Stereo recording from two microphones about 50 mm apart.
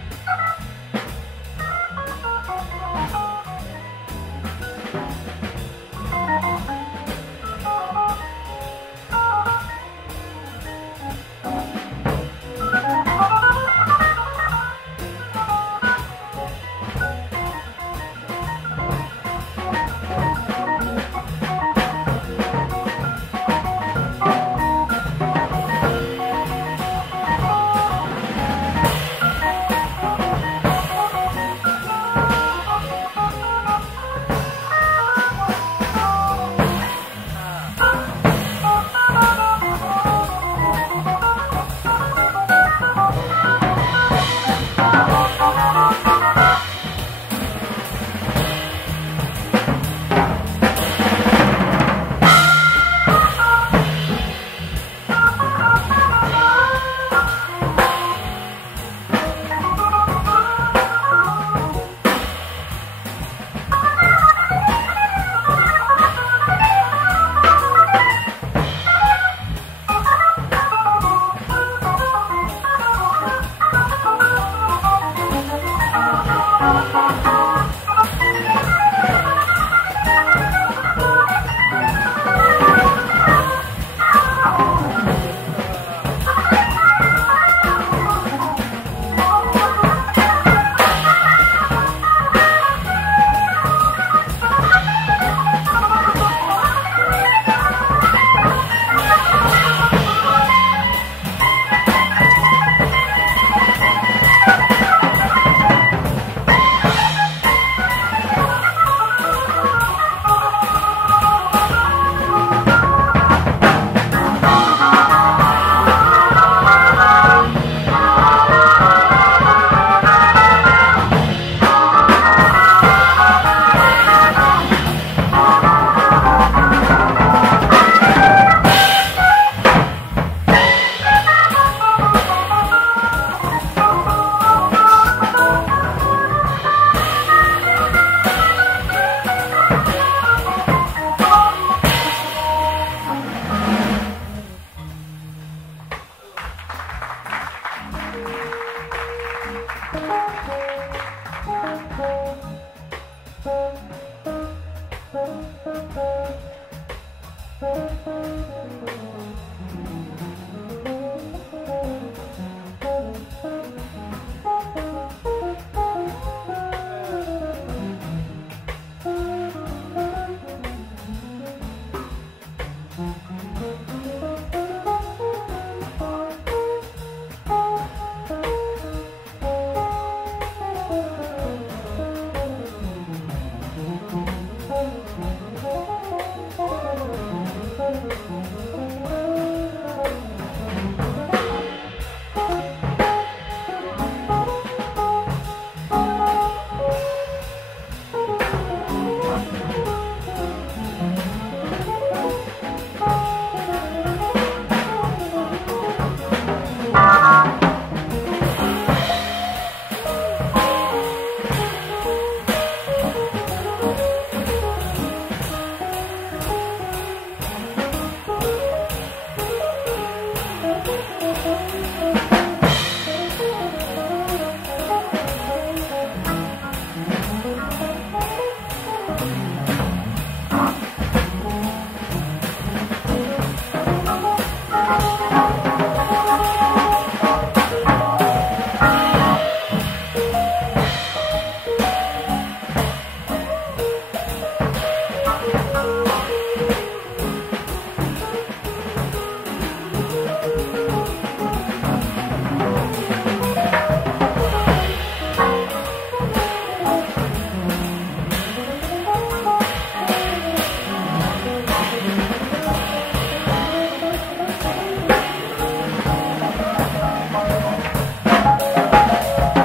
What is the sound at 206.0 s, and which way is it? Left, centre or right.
Music, right.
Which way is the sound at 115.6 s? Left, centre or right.
Right.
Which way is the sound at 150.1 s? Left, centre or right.
Centre.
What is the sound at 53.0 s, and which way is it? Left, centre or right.
Music, right.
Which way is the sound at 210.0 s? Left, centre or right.
Right.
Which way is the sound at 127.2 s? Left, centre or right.
Right.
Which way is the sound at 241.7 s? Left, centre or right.
Right.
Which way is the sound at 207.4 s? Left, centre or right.
Centre.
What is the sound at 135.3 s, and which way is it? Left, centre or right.
Organ, right.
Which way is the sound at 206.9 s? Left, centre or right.
Right.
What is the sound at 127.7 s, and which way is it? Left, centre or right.
Music, right.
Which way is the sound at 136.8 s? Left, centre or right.
Right.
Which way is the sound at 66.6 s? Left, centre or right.
Right.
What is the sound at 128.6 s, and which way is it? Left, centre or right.
Music, right.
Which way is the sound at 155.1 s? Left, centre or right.
Centre.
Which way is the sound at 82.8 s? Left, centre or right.
Right.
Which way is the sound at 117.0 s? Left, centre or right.
Right.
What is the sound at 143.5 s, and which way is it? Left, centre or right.
Vehicle, right.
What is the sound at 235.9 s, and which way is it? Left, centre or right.
Music, right.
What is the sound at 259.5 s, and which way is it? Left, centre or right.
Music, right.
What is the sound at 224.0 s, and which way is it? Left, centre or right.
Music, right.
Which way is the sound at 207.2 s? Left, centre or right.
Right.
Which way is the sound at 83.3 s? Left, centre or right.
Right.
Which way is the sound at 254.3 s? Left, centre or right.
Right.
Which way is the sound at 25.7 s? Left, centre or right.
Right.